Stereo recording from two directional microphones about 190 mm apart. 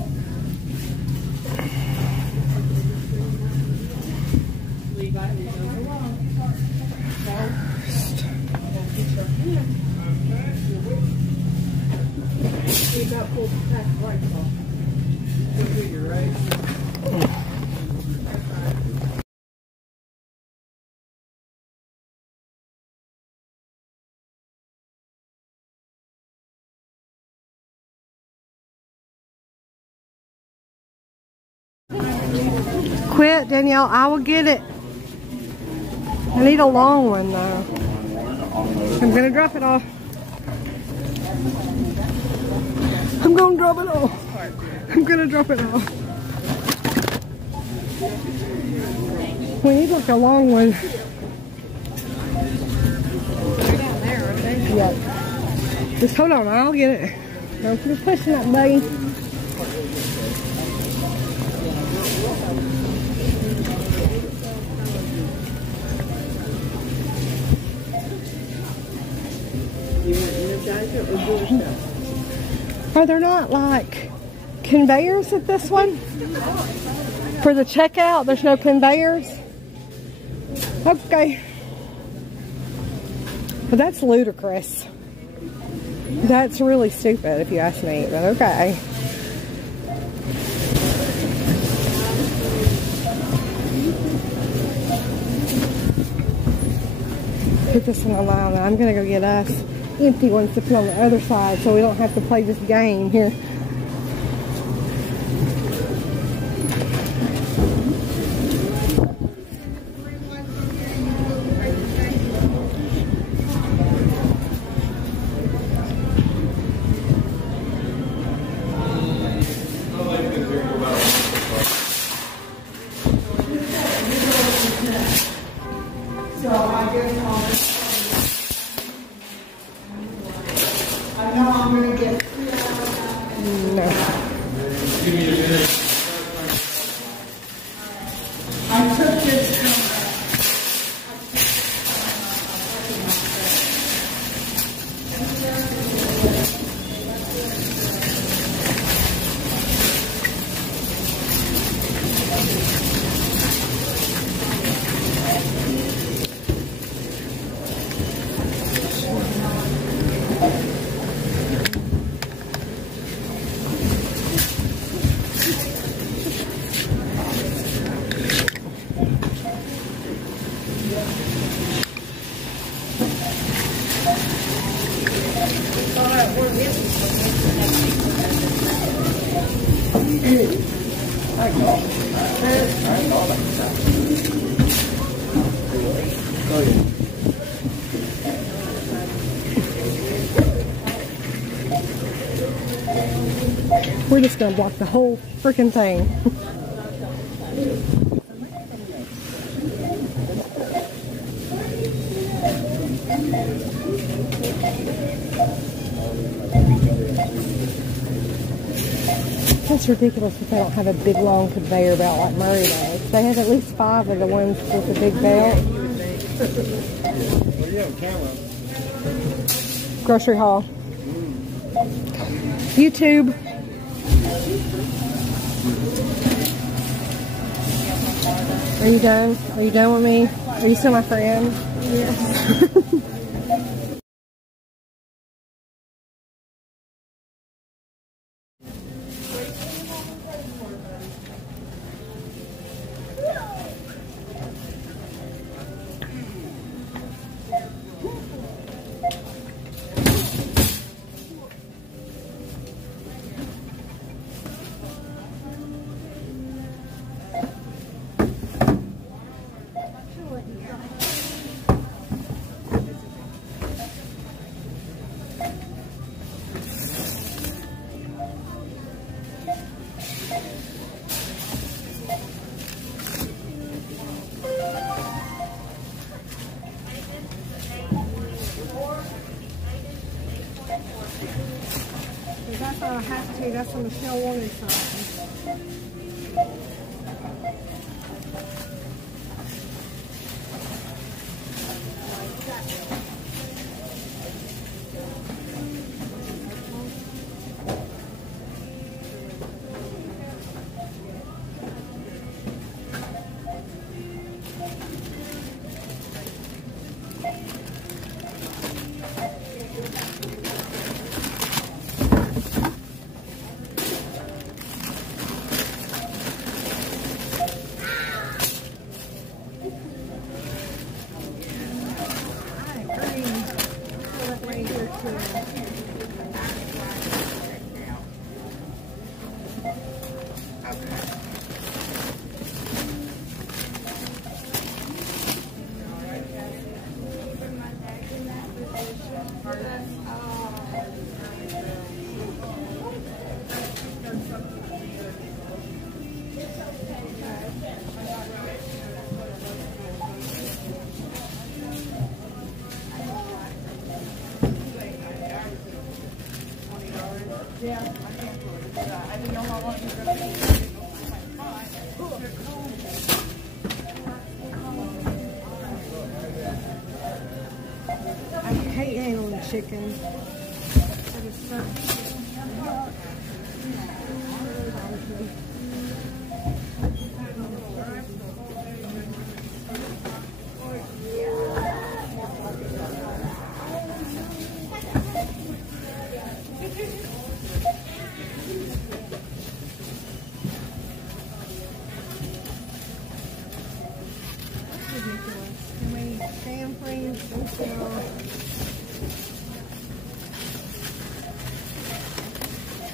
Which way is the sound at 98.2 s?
35° left (ahead or behind).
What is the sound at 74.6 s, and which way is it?
Speech, 20° left (ahead or behind).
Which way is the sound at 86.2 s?
30° left (ahead or behind).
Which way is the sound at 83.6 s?
40° left (ahead or behind).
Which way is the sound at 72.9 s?
40° left (ahead or behind).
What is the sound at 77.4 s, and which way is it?
Speech, 5° left (ahead or behind).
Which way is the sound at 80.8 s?
40° left (ahead or behind).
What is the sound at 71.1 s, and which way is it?
Speech, 25° left (ahead or behind).